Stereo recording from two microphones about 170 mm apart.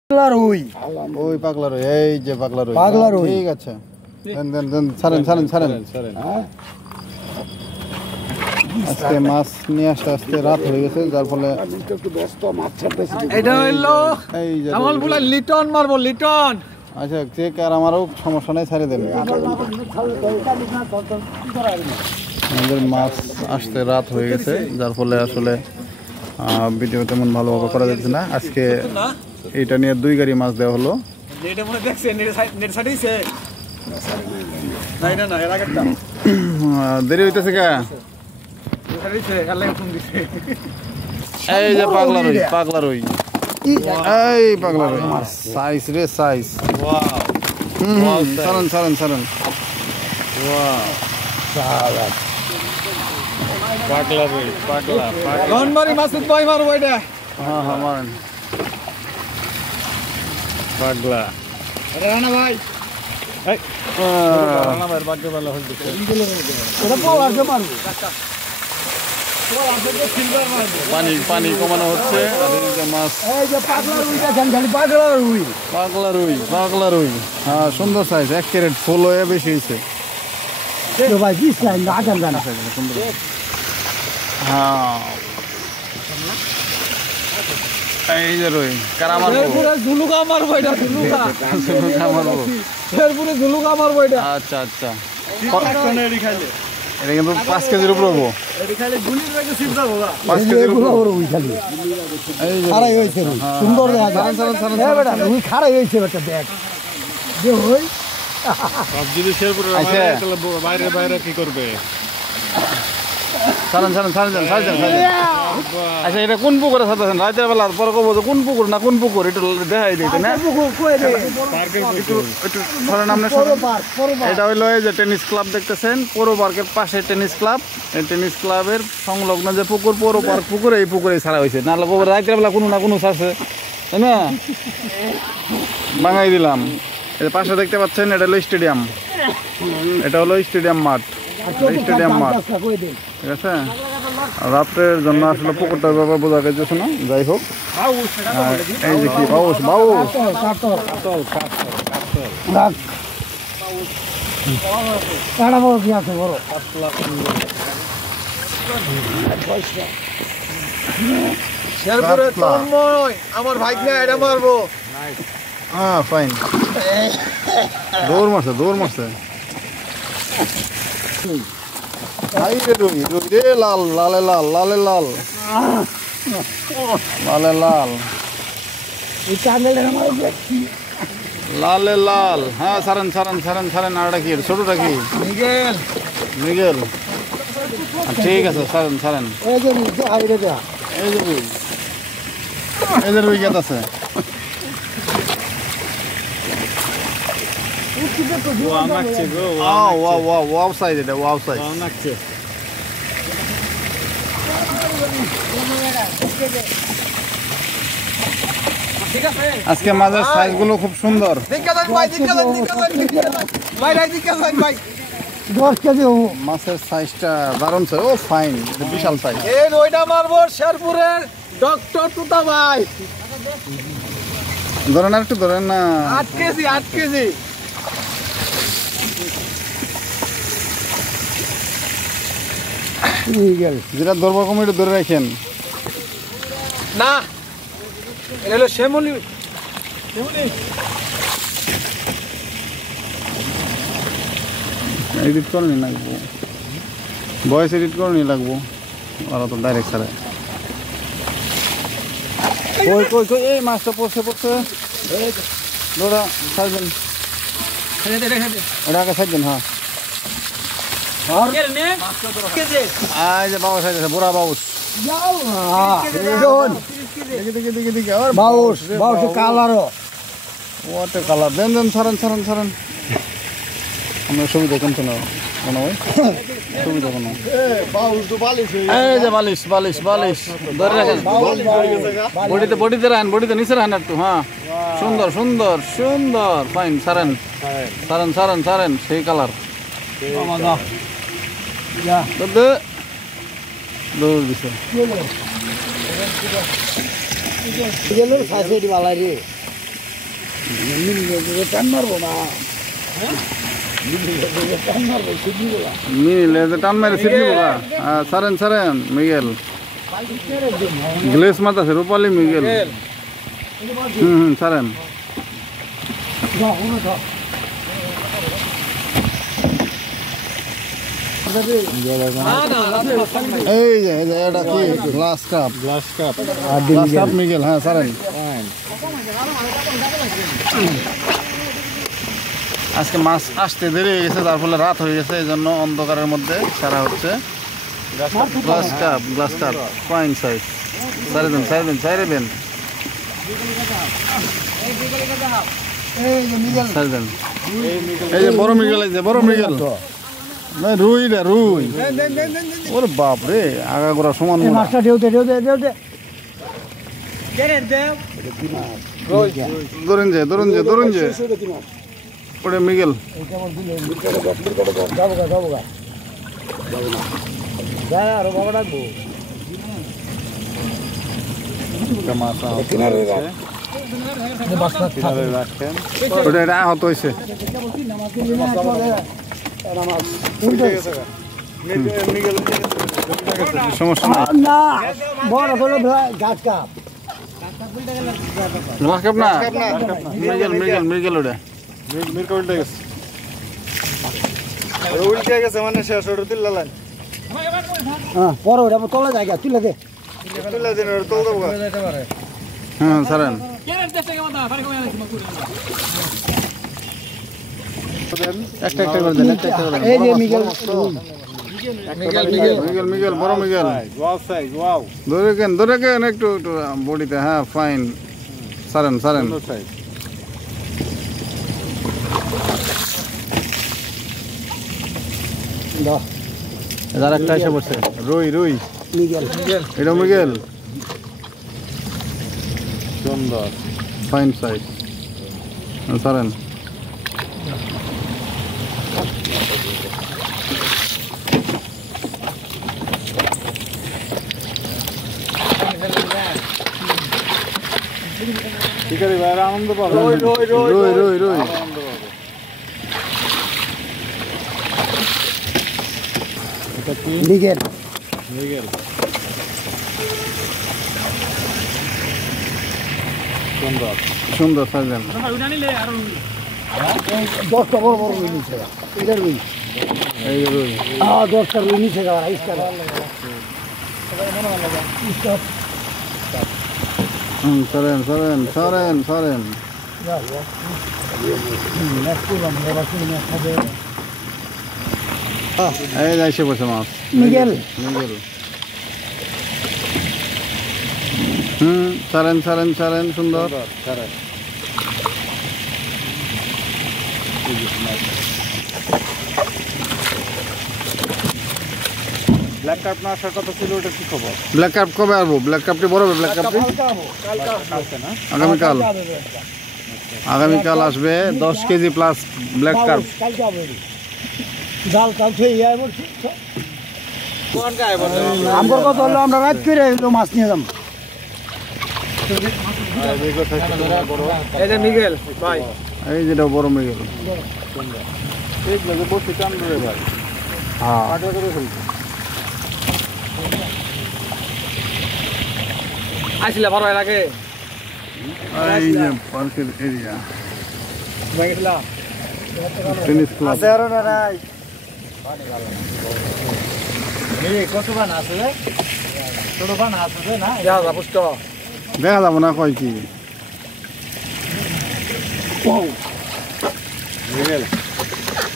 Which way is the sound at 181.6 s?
5° right (ahead or behind).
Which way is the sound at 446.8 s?
5° right (ahead or behind).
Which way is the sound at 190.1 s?
30° right (ahead or behind).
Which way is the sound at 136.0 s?
Centre (ahead or behind).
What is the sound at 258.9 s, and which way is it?
Speech, 20° left (ahead or behind).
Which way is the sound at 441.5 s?
40° right (ahead or behind).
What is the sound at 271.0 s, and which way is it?
Speech, 5° right (ahead or behind).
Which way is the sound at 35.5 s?
15° left (ahead or behind).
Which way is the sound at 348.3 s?
5° right (ahead or behind).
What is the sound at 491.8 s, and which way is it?
Speech, 5° left (ahead or behind).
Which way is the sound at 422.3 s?
5° right (ahead or behind).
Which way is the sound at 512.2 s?
5° right (ahead or behind).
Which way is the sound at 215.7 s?
15° right (ahead or behind).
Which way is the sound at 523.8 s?
35° right (ahead or behind).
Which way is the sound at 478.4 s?
30° left (ahead or behind).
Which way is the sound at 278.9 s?
5° right (ahead or behind).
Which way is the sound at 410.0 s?
5° right (ahead or behind).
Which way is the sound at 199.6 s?
5° right (ahead or behind).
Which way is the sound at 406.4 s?
50° right (ahead or behind).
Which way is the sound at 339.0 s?
15° right (ahead or behind).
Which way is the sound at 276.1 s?
40° right (ahead or behind).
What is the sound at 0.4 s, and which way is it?
Speech, centre (ahead or behind).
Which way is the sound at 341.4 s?
5° right (ahead or behind).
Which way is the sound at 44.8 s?
20° right (ahead or behind).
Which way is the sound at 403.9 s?
30° right (ahead or behind).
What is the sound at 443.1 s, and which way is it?
Clip-clop, 40° right (ahead or behind).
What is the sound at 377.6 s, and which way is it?
Speech, 45° right (ahead or behind).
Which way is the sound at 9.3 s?
30° left (ahead or behind).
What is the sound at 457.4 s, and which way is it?
Speech, 15° right (ahead or behind).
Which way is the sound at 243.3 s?
35° right (ahead or behind).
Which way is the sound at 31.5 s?
40° left (ahead or behind).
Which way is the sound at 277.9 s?
25° left (ahead or behind).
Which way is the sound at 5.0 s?
25° left (ahead or behind).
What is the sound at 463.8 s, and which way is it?
Speech, 40° right (ahead or behind).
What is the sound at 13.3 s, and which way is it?
Speech, 15° left (ahead or behind).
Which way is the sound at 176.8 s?
10° right (ahead or behind).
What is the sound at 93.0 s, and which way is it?
A man's voice, 30° left (ahead or behind).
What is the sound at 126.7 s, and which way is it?
Speech, 15° left (ahead or behind).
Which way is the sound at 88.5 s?
25° right (ahead or behind).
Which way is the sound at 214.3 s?
35° left (ahead or behind).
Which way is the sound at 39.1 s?
20° left (ahead or behind).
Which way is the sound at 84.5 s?
15° right (ahead or behind).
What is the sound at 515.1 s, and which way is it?
Speech, 45° right (ahead or behind).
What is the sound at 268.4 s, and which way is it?
Speech, 25° left (ahead or behind).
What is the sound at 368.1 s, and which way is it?
Speech, 35° right (ahead or behind).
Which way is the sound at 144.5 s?
Centre (ahead or behind).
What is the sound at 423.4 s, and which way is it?
Boat, 45° right (ahead or behind).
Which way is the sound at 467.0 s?
25° right (ahead or behind).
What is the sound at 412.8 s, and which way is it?
Speech, 10° right (ahead or behind).